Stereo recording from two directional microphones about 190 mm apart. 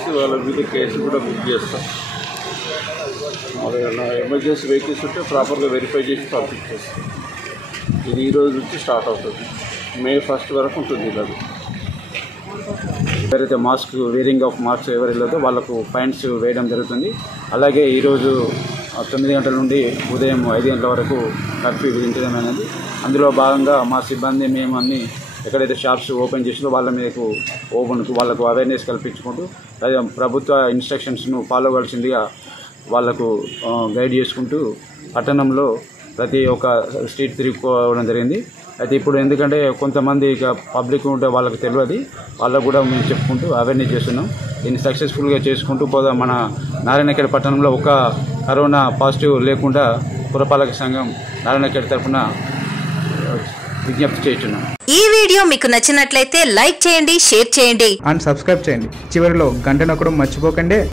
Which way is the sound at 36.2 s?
35° left (ahead or behind).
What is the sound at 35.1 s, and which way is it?
A man's voice, 25° left (ahead or behind).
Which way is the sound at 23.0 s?
20° left (ahead or behind).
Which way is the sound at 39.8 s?
15° left (ahead or behind).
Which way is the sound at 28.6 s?
35° left (ahead or behind).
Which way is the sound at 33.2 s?
25° left (ahead or behind).